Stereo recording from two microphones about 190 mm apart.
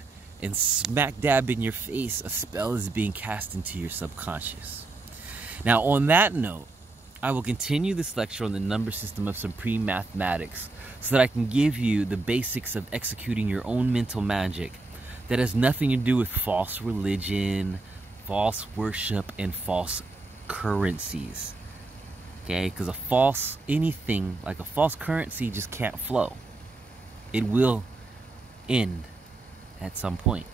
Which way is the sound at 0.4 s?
5° right (ahead or behind).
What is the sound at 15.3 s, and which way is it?
Speech, 5° right (ahead or behind).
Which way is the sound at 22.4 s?
5° right (ahead or behind).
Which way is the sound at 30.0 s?
5° right (ahead or behind).